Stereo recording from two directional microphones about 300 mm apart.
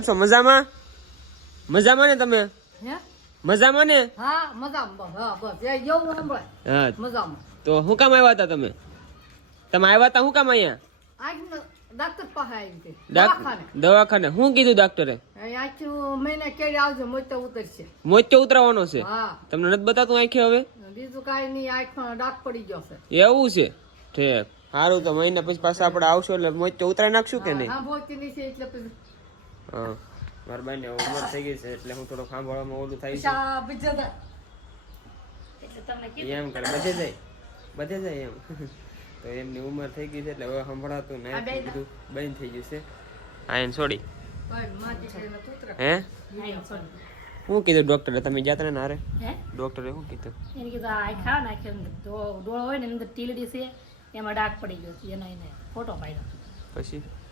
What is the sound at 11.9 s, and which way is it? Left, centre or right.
Speech, centre.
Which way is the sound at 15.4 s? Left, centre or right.
Centre.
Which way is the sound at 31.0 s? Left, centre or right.
Centre.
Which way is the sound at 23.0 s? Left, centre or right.
Centre.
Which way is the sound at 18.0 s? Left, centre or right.
Centre.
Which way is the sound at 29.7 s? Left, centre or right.
Centre.